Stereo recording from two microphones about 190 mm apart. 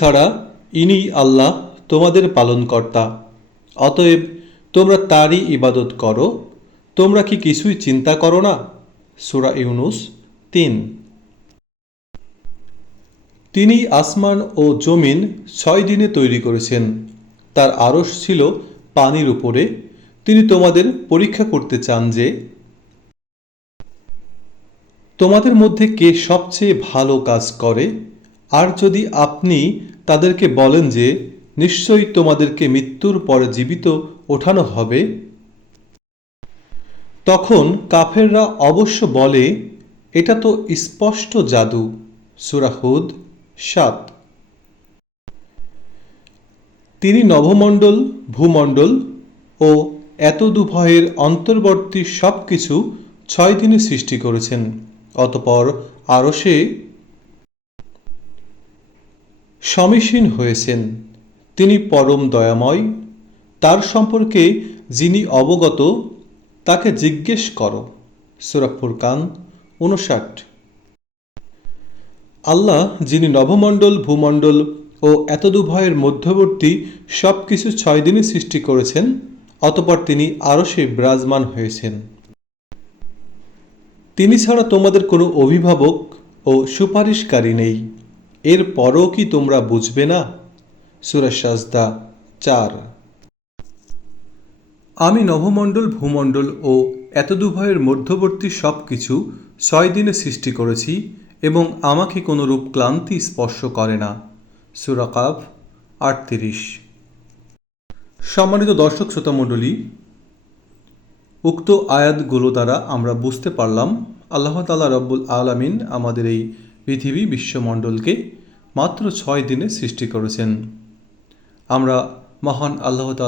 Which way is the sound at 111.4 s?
15° left (ahead or behind).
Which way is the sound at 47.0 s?
35° left (ahead or behind).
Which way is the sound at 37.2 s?
35° left (ahead or behind).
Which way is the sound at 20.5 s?
35° left (ahead or behind).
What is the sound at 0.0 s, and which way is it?
A man's voice, 35° left (ahead or behind).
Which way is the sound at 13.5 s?
35° left (ahead or behind).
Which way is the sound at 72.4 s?
35° left (ahead or behind).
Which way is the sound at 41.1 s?
35° left (ahead or behind).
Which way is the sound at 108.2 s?
15° left (ahead or behind).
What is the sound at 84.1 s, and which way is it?
A man's voice, 35° left (ahead or behind).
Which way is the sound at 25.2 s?
35° left (ahead or behind).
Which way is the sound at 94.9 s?
15° left (ahead or behind).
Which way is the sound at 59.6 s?
35° left (ahead or behind).